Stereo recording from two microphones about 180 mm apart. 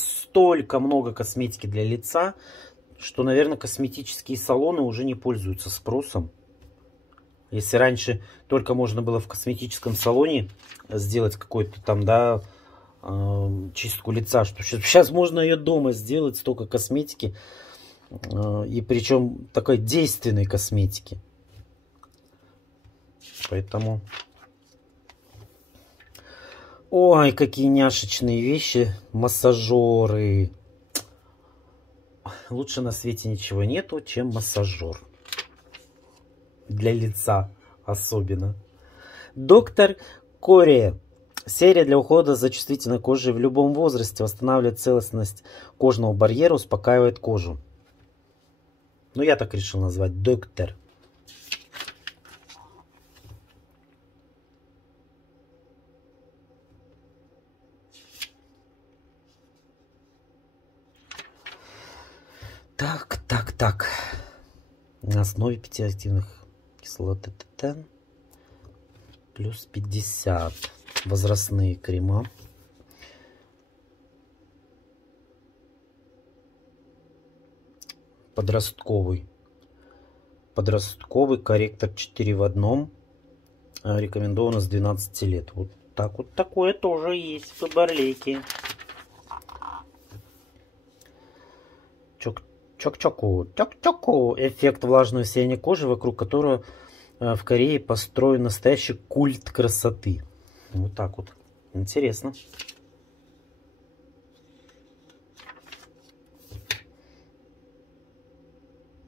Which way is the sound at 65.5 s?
5° left (ahead or behind).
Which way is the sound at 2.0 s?
15° left (ahead or behind).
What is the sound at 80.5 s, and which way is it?
Speech, 35° left (ahead or behind).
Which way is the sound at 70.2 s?
10° left (ahead or behind).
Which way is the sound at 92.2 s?
20° left (ahead or behind).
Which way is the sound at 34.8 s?
10° left (ahead or behind).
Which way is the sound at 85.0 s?
20° left (ahead or behind).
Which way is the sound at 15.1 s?
25° left (ahead or behind).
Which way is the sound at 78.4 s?
30° left (ahead or behind).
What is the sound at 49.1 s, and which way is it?
Speech, 20° left (ahead or behind).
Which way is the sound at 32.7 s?
5° left (ahead or behind).